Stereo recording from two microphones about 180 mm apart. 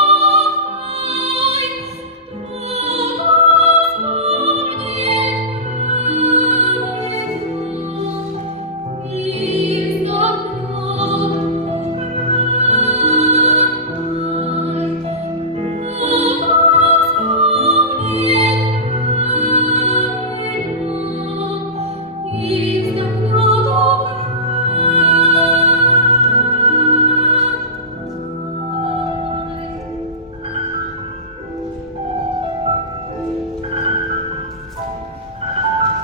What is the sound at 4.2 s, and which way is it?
Music, 35° right (ahead or behind).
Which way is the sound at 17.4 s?
35° right (ahead or behind).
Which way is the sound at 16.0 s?
35° right (ahead or behind).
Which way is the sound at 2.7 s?
35° right (ahead or behind).